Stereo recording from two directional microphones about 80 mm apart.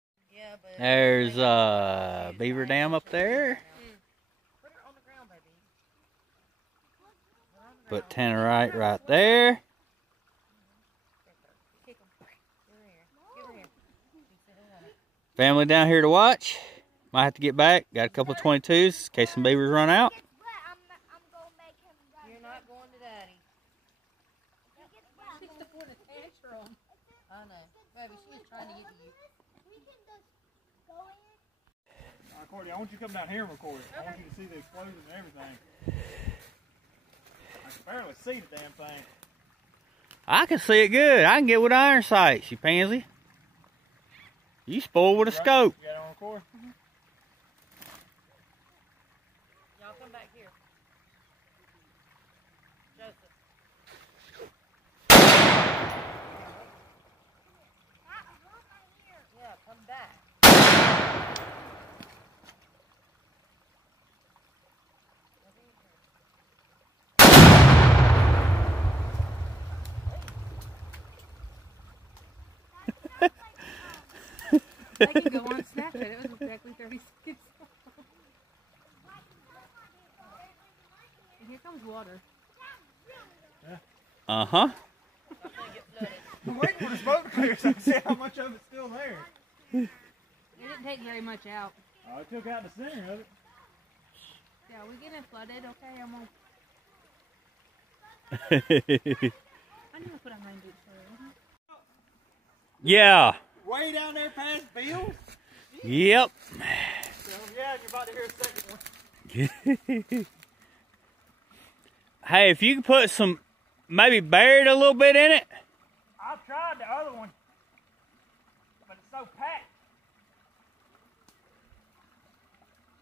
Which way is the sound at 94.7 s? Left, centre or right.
Left.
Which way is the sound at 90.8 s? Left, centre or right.
Left.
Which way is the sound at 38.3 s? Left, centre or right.
Left.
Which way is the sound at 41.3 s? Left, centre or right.
Centre.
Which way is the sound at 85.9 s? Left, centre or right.
Left.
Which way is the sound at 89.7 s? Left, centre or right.
Centre.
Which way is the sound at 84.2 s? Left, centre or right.
Centre.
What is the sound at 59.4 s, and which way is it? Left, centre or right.
Boat, centre.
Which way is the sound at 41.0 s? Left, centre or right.
Centre.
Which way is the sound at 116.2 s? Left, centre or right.
Left.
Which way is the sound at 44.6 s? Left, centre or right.
Centre.